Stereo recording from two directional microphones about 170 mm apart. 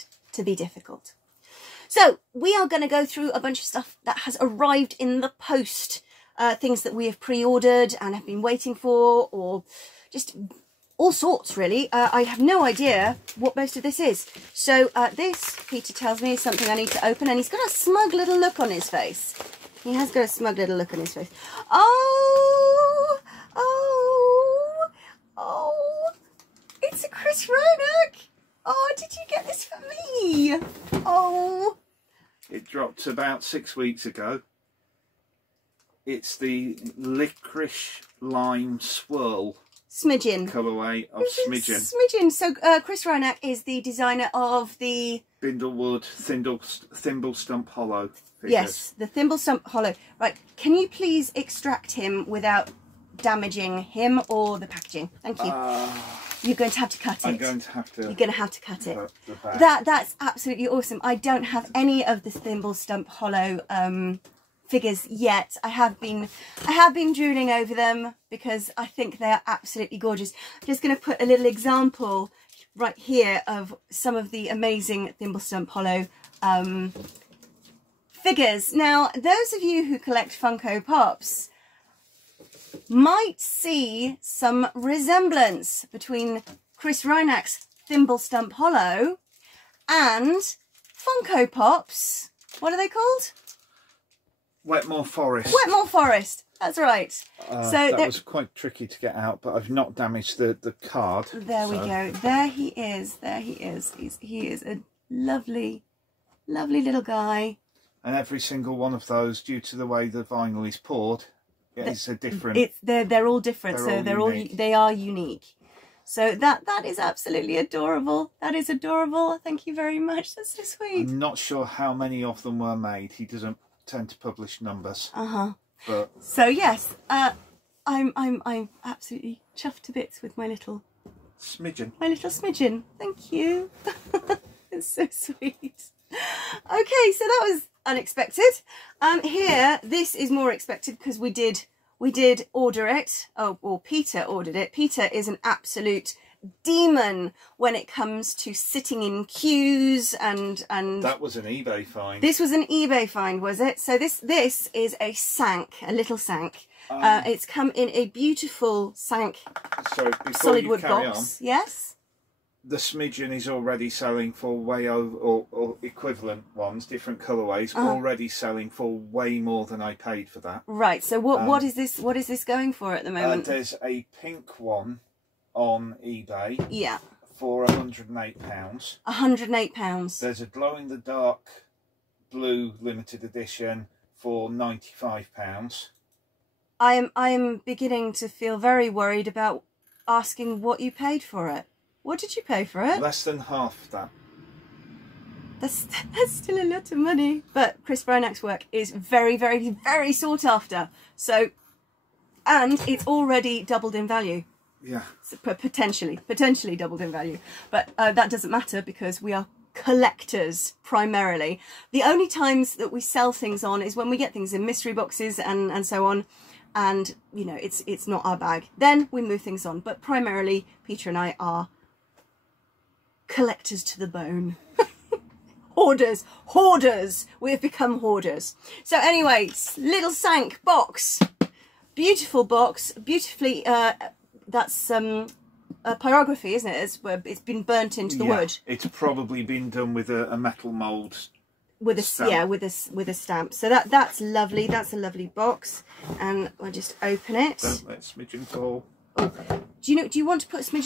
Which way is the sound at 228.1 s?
Centre (ahead or behind).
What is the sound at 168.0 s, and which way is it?
Speech, 20° right (ahead or behind).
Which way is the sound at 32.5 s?
15° right (ahead or behind).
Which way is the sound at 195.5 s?
Centre (ahead or behind).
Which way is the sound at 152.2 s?
Centre (ahead or behind).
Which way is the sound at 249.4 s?
5° right (ahead or behind).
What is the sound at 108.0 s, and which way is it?
Speech, 25° right (ahead or behind).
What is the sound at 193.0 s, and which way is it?
Speech, 20° right (ahead or behind).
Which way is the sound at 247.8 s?
15° right (ahead or behind).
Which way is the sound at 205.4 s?
Centre (ahead or behind).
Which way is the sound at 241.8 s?
Centre (ahead or behind).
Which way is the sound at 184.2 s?
25° right (ahead or behind).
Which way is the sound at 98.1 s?
30° right (ahead or behind).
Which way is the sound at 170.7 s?
Centre (ahead or behind).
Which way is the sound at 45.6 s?
10° right (ahead or behind).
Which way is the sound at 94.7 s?
10° right (ahead or behind).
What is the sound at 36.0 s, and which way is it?
Speech, 10° right (ahead or behind).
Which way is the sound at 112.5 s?
Centre (ahead or behind).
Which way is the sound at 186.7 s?
Centre (ahead or behind).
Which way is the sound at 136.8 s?
5° right (ahead or behind).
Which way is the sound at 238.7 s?
15° right (ahead or behind).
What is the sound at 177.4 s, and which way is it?
Speech, 25° right (ahead or behind).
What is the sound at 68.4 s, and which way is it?
A woman's voice, centre (ahead or behind).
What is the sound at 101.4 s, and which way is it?
Speech, 10° right (ahead or behind).